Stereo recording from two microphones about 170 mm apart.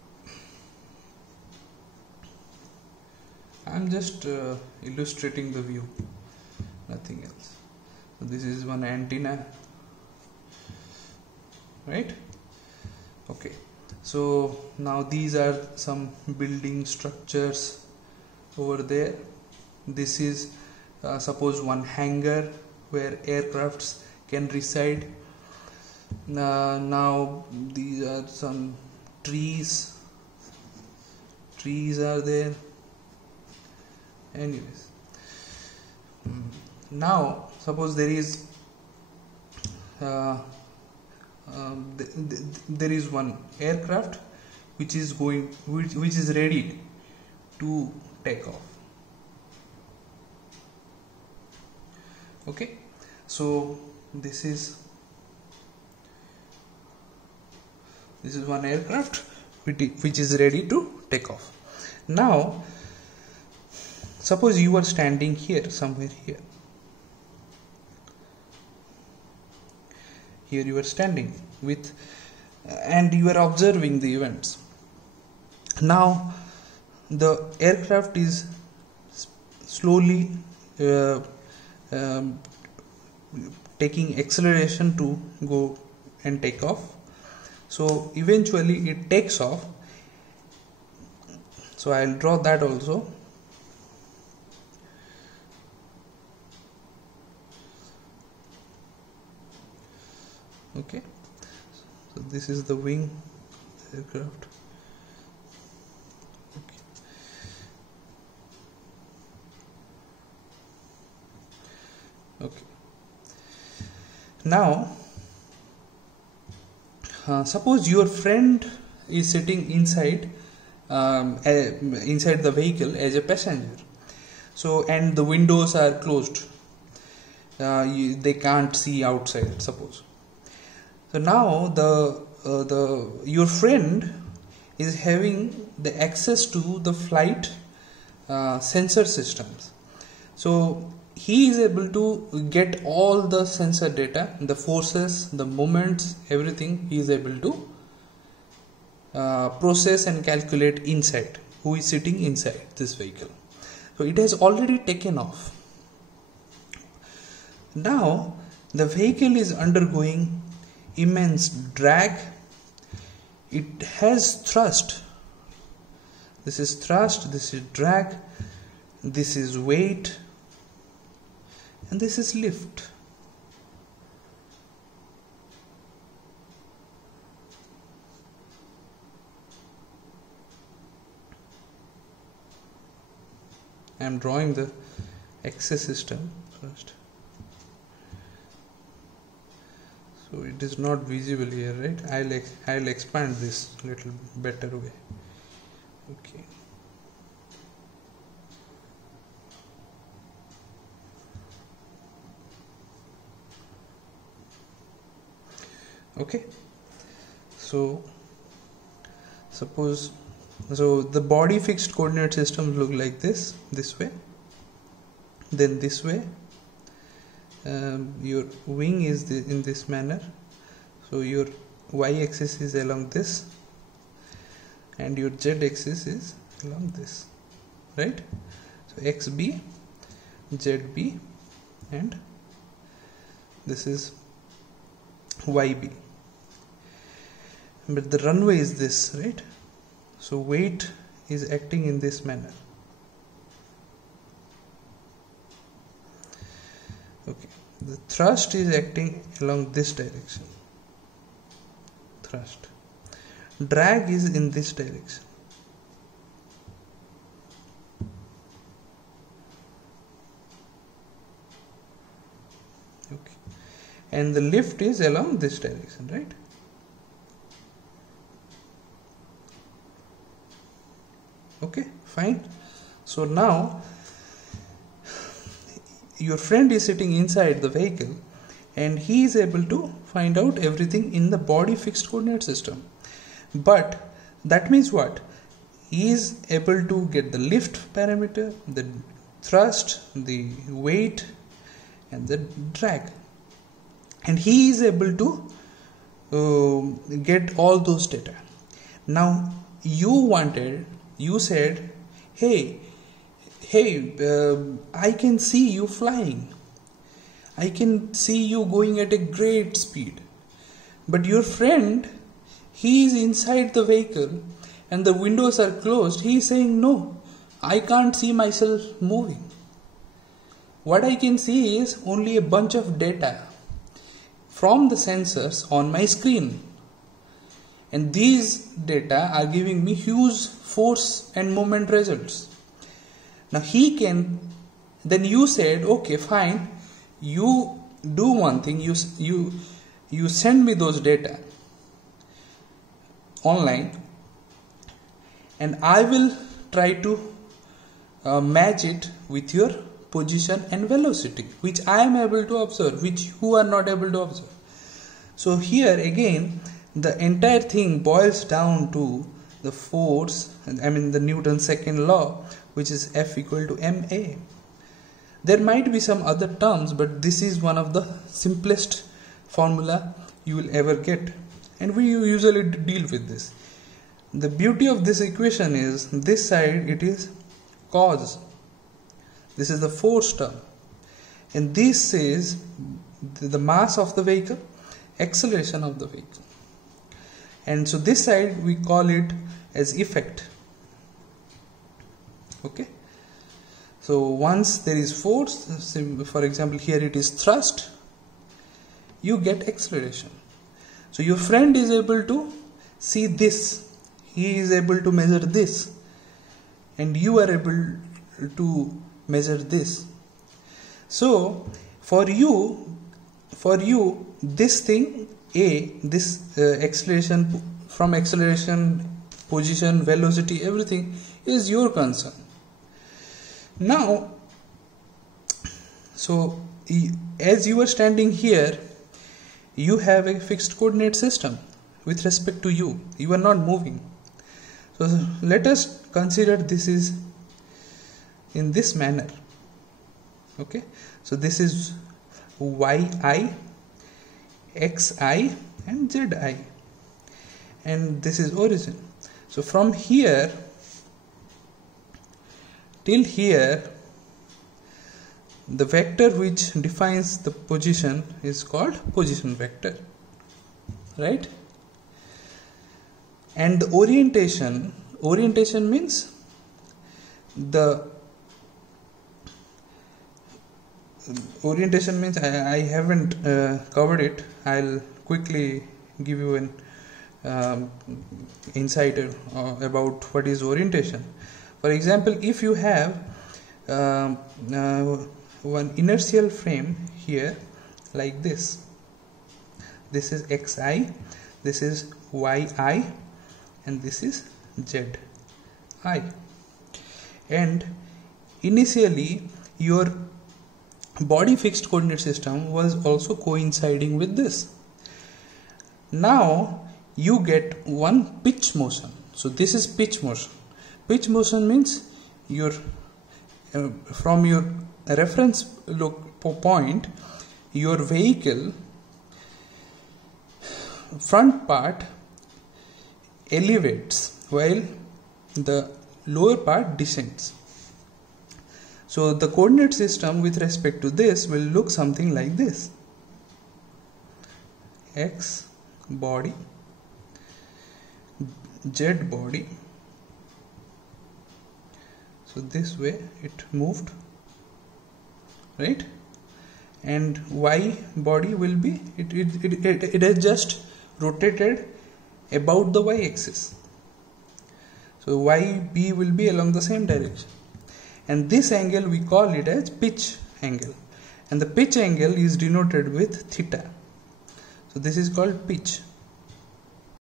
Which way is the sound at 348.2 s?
30° right (ahead or behind).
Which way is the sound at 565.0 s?
50° right (ahead or behind).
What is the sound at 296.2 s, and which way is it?
Speech, 45° right (ahead or behind).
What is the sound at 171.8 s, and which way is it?
Speech, 50° right (ahead or behind).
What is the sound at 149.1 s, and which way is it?
Speech, 35° right (ahead or behind).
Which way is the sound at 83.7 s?
45° right (ahead or behind).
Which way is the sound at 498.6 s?
50° right (ahead or behind).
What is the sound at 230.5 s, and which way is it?
Speech, 50° right (ahead or behind).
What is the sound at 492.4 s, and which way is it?
Speech, 55° right (ahead or behind).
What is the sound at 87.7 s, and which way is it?
Speech, 45° right (ahead or behind).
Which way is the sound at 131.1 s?
45° right (ahead or behind).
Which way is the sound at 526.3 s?
35° right (ahead or behind).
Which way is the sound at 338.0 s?
35° right (ahead or behind).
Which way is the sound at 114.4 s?
45° right (ahead or behind).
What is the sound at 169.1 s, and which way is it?
Speech, 50° right (ahead or behind).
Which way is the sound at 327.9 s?
35° right (ahead or behind).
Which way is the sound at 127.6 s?
45° right (ahead or behind).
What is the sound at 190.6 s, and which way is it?
A man's voice, 50° right (ahead or behind).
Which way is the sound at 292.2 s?
40° right (ahead or behind).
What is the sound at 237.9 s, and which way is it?
Speech, 45° right (ahead or behind).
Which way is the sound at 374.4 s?
45° right (ahead or behind).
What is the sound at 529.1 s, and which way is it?
A man's voice, 50° right (ahead or behind).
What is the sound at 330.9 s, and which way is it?
A man's voice, 30° right (ahead or behind).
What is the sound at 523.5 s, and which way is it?
Speech, 30° right (ahead or behind).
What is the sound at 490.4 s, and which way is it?
Speech, 50° right (ahead or behind).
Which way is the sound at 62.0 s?
60° right (ahead or behind).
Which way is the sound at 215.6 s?
50° right (ahead or behind).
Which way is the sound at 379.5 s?
40° right (ahead or behind).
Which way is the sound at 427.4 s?
55° right (ahead or behind).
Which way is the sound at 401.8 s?
25° right (ahead or behind).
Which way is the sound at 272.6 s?
35° right (ahead or behind).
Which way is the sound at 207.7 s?
65° right (ahead or behind).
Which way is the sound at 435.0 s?
55° right (ahead or behind).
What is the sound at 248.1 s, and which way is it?
Speech, 55° right (ahead or behind).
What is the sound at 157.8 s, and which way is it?
Speech, 45° right (ahead or behind).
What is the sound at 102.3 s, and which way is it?
Speech, 50° right (ahead or behind).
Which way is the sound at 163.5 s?
45° right (ahead or behind).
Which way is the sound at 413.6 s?
45° right (ahead or behind).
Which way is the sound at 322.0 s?
40° right (ahead or behind).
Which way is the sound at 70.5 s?
65° right (ahead or behind).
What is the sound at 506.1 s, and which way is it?
A man's voice, 50° right (ahead or behind).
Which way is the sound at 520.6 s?
30° right (ahead or behind).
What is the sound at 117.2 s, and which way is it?
Speech, 50° right (ahead or behind).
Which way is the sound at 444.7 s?
55° right (ahead or behind).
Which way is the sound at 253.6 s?
50° right (ahead or behind).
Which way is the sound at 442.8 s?
55° right (ahead or behind).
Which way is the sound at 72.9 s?
70° right (ahead or behind).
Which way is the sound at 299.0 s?
50° right (ahead or behind).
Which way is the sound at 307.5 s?
40° right (ahead or behind).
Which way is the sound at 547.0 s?
50° right (ahead or behind).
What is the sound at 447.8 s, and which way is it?
A man's voice, 50° right (ahead or behind).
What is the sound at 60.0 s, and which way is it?
Speech, 35° right (ahead or behind).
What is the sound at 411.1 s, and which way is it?
Speech, 45° right (ahead or behind).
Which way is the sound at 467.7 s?
40° right (ahead or behind).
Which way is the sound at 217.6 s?
50° right (ahead or behind).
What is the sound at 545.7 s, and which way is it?
Speech, 45° right (ahead or behind).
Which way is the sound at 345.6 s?
35° right (ahead or behind).